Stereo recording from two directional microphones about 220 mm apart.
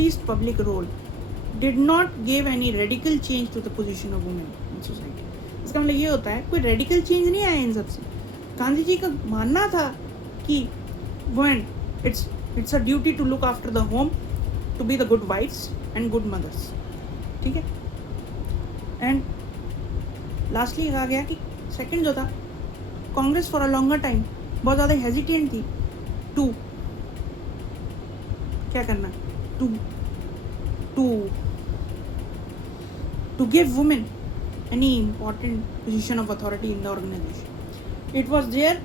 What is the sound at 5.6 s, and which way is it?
Speech, 15° left (ahead or behind).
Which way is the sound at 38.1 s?
15° left (ahead or behind).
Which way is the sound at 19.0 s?
15° left (ahead or behind).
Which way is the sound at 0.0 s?
15° left (ahead or behind).